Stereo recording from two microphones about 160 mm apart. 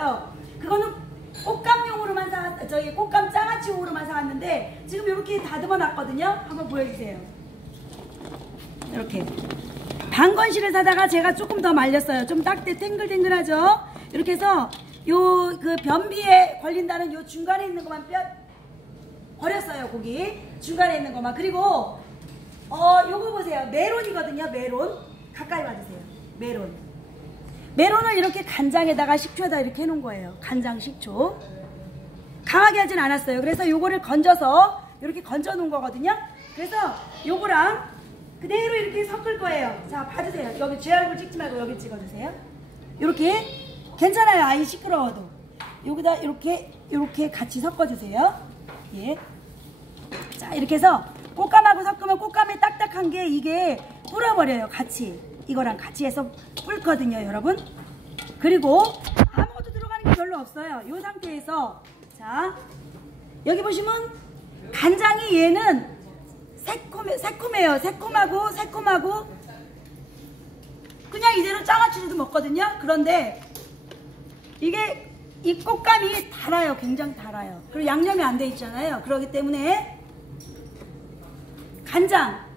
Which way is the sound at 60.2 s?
10° right (ahead or behind).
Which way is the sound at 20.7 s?
5° right (ahead or behind).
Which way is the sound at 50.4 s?
15° right (ahead or behind).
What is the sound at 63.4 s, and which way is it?
A woman's voice, 25° left (ahead or behind).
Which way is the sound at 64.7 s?
Centre (ahead or behind).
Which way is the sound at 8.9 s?
5° right (ahead or behind).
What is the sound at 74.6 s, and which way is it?
A woman's voice, 5° left (ahead or behind).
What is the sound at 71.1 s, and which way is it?
A woman's voice, centre (ahead or behind).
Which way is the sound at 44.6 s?
45° right (ahead or behind).